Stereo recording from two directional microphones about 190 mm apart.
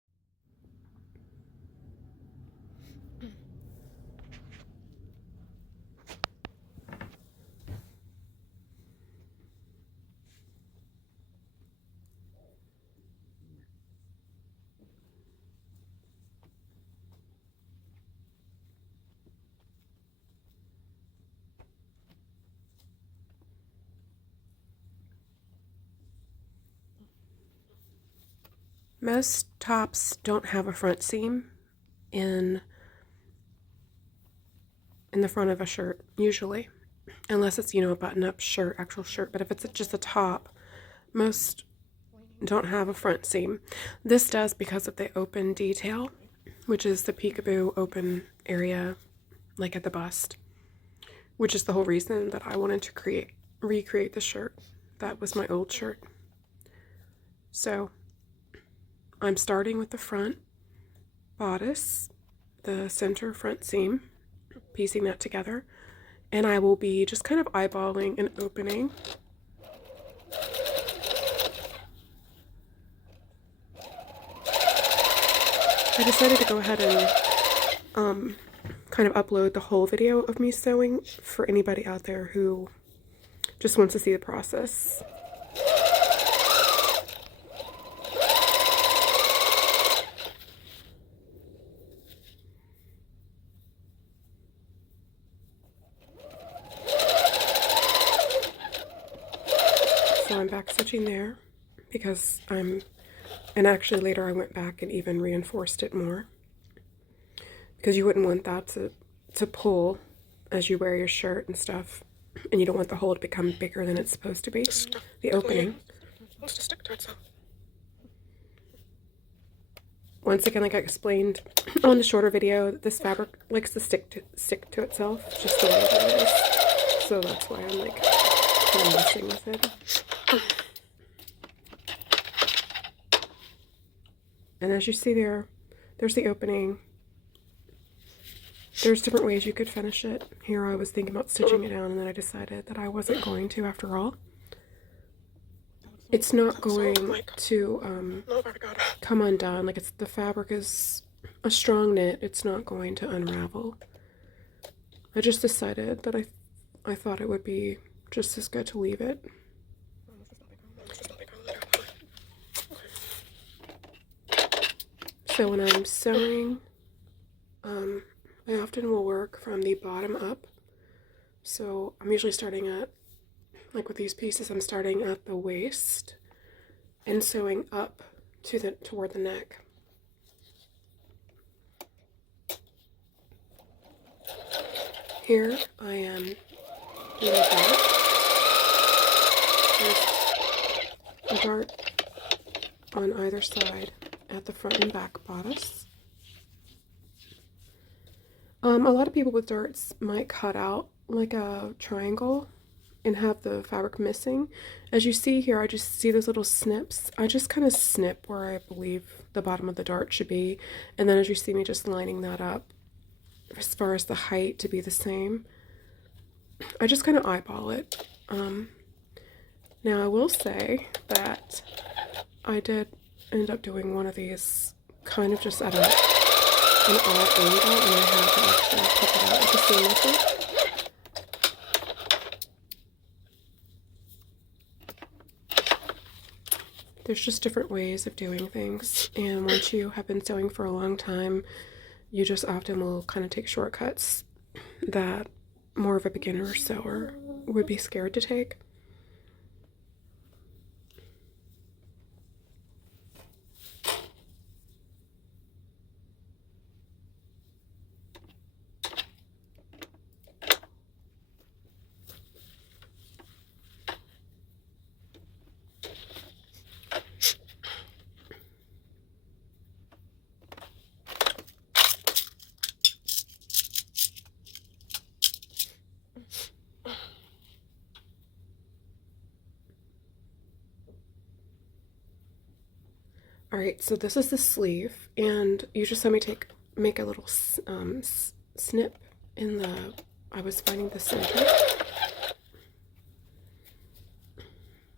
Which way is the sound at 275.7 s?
65° left (ahead or behind).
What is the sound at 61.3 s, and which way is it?
Speech, 15° left (ahead or behind).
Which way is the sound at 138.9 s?
10° left (ahead or behind).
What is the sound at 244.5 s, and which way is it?
A woman's voice, 5° left (ahead or behind).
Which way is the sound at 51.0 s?
Centre (ahead or behind).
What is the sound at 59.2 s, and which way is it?
Speech, 5° left (ahead or behind).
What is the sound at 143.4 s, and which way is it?
Speech, 15° left (ahead or behind).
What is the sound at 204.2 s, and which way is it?
A woman's voice, 20° left (ahead or behind).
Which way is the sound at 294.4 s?
10° left (ahead or behind).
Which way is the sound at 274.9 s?
30° left (ahead or behind).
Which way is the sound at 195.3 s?
30° left (ahead or behind).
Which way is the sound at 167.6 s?
15° left (ahead or behind).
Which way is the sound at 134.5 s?
15° left (ahead or behind).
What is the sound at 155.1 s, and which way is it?
Speech, 15° left (ahead or behind).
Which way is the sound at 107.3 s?
15° left (ahead or behind).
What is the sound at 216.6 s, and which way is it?
A woman's voice, 15° left (ahead or behind).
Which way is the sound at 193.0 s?
20° left (ahead or behind).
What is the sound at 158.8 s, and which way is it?
Speech, 20° left (ahead or behind).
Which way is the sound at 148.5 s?
35° left (ahead or behind).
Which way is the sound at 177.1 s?
15° left (ahead or behind).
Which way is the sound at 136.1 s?
15° left (ahead or behind).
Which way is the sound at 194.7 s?
5° left (ahead or behind).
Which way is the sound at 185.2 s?
20° left (ahead or behind).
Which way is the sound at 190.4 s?
20° right (ahead or behind).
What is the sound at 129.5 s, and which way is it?
Speech, 15° left (ahead or behind).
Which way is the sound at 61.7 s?
Centre (ahead or behind).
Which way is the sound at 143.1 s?
30° left (ahead or behind).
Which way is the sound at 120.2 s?
10° left (ahead or behind).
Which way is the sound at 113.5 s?
15° left (ahead or behind).